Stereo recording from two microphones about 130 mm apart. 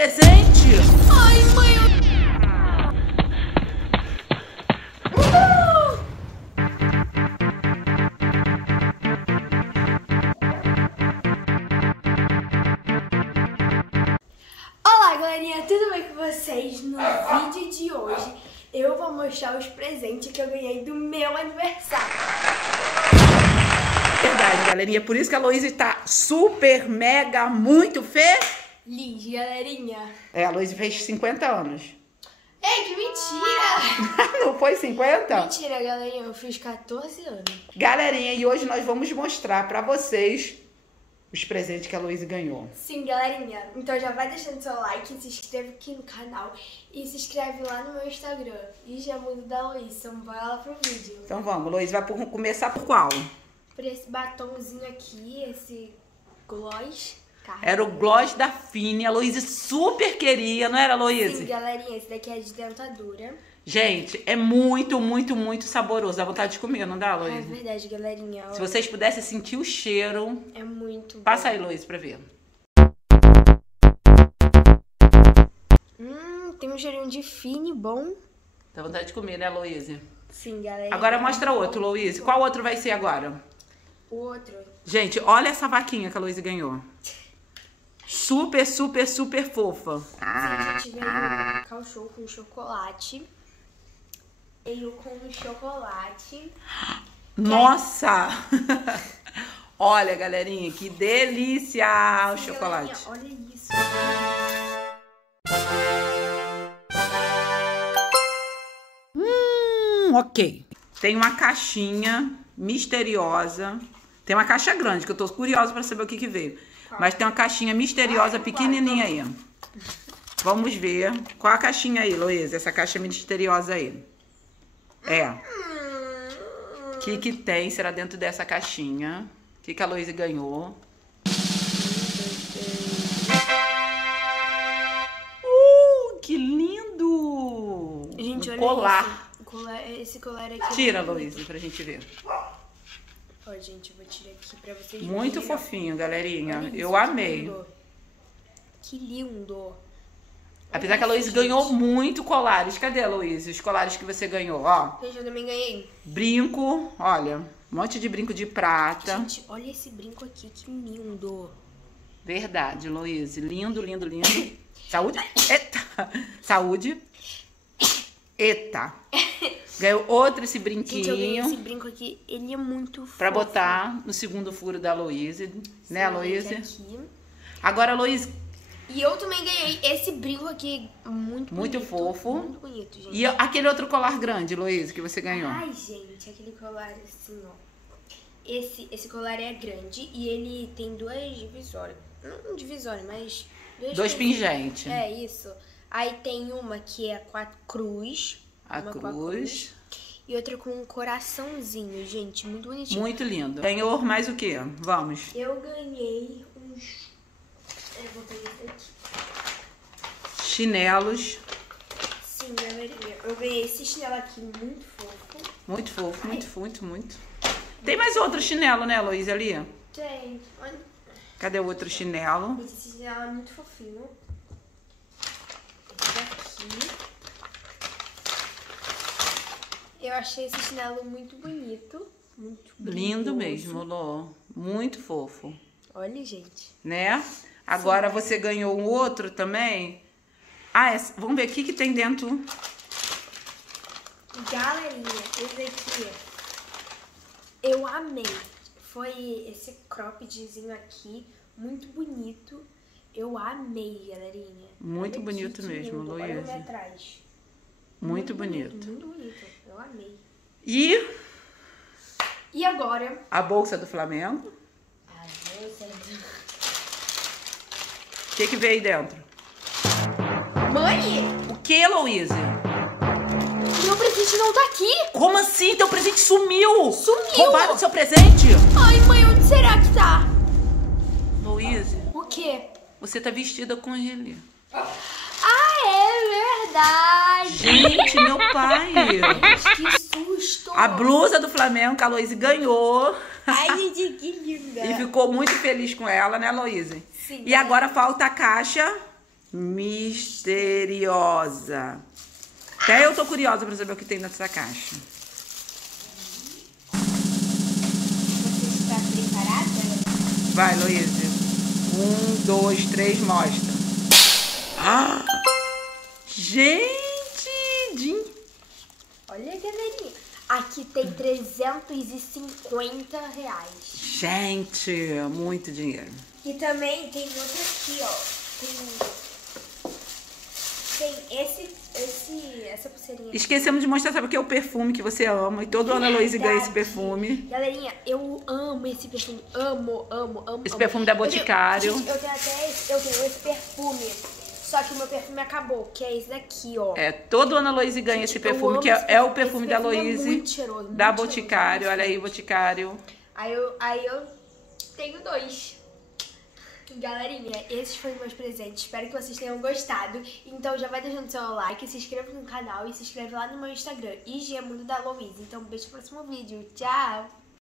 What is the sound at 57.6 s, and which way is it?
A man's voice, 5° right (ahead or behind).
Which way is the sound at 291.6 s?
10° right (ahead or behind).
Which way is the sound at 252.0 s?
10° right (ahead or behind).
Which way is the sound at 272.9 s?
35° right (ahead or behind).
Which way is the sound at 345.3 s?
5° left (ahead or behind).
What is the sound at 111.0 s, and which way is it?
A woman's voice, 5° right (ahead or behind).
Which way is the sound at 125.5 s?
5° left (ahead or behind).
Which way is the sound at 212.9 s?
Centre (ahead or behind).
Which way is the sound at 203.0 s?
5° right (ahead or behind).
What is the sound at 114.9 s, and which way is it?
Speech, 15° right (ahead or behind).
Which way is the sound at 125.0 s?
15° right (ahead or behind).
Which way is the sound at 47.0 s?
5° left (ahead or behind).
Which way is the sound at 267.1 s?
Centre (ahead or behind).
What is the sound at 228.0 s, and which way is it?
Typewriter, 5° left (ahead or behind).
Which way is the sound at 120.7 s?
10° right (ahead or behind).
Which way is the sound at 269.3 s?
5° left (ahead or behind).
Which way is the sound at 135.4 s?
5° right (ahead or behind).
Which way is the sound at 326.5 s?
5° left (ahead or behind).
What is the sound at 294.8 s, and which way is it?
A woman's voice, 10° right (ahead or behind).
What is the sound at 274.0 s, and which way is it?
A woman's voice, centre (ahead or behind).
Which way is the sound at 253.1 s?
5° right (ahead or behind).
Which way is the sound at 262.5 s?
Centre (ahead or behind).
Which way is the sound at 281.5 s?
10° right (ahead or behind).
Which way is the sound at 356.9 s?
Centre (ahead or behind).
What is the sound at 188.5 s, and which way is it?
A woman's voice, 5° right (ahead or behind).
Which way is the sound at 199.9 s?
15° right (ahead or behind).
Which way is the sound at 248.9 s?
5° right (ahead or behind).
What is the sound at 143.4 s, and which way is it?
Speech, 10° right (ahead or behind).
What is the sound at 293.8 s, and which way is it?
A child's voice, 25° right (ahead or behind).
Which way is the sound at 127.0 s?
10° right (ahead or behind).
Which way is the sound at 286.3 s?
5° right (ahead or behind).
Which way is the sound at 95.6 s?
5° right (ahead or behind).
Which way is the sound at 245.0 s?
Centre (ahead or behind).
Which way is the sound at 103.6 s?
Centre (ahead or behind).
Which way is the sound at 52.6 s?
Centre (ahead or behind).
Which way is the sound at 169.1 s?
5° left (ahead or behind).